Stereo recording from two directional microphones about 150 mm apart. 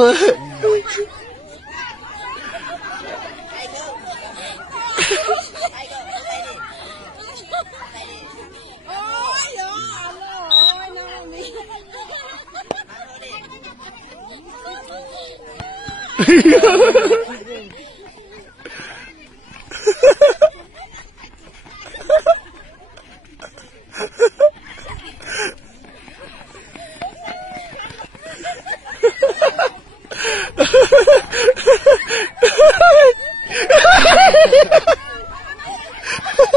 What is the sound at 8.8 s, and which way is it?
Smoke detector, 40° right (ahead or behind).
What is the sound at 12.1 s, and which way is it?
Chatter, 35° right (ahead or behind).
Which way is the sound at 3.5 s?
50° right (ahead or behind).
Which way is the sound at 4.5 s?
40° right (ahead or behind).